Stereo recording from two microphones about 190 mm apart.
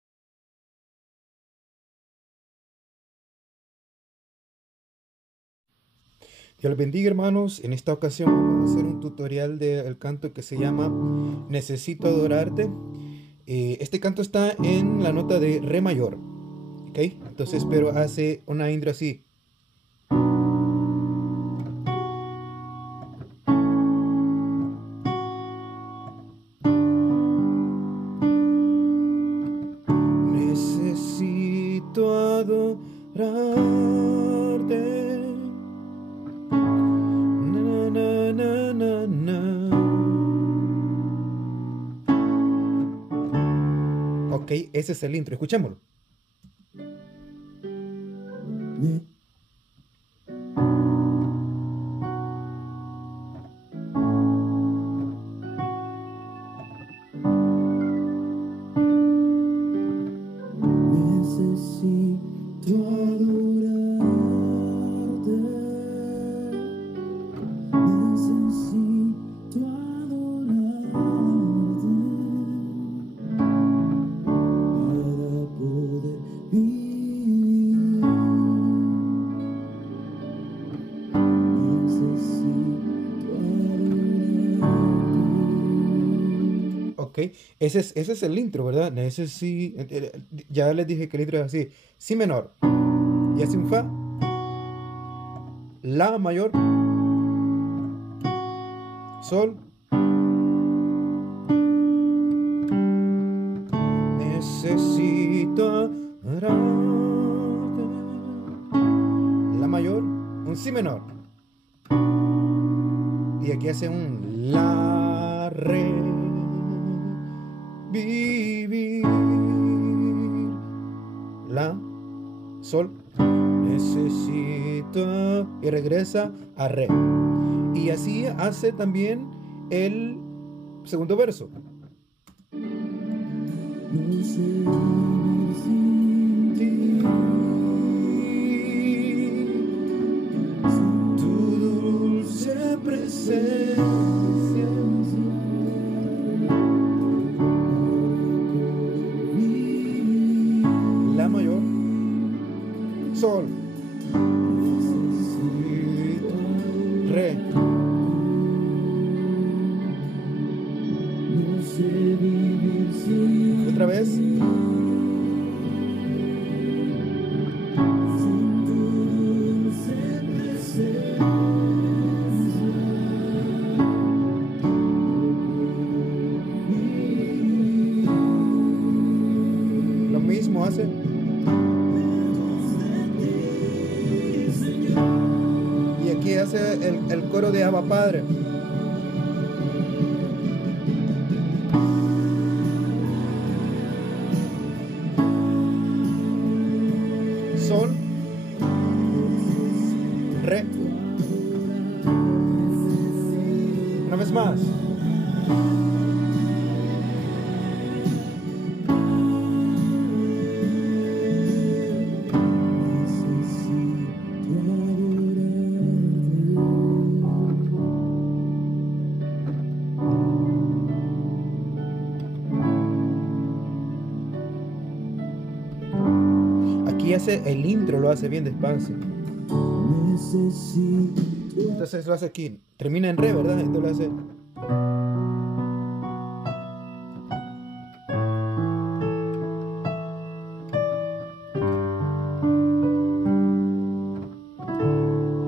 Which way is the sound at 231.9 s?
50° right (ahead or behind).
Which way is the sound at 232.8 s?
30° right (ahead or behind).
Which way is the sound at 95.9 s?
25° right (ahead or behind).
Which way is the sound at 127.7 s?
25° right (ahead or behind).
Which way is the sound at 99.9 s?
25° left (ahead or behind).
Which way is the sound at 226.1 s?
20° left (ahead or behind).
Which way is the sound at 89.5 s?
35° right (ahead or behind).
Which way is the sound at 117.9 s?
35° right (ahead or behind).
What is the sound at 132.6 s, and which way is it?
Music, 60° right (ahead or behind).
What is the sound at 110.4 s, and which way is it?
Speech, 30° right (ahead or behind).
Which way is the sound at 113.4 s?
35° right (ahead or behind).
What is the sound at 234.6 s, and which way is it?
Music, 20° left (ahead or behind).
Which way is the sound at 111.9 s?
25° left (ahead or behind).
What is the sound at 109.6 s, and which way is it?
Music, 25° right (ahead or behind).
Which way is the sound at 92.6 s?
20° left (ahead or behind).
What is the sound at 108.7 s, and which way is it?
Music, 20° left (ahead or behind).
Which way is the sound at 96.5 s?
20° left (ahead or behind).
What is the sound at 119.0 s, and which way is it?
Music, 20° left (ahead or behind).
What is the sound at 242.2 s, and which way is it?
Music, 25° left (ahead or behind).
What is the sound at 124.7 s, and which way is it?
Speech, 30° right (ahead or behind).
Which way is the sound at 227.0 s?
25° right (ahead or behind).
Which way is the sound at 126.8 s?
20° left (ahead or behind).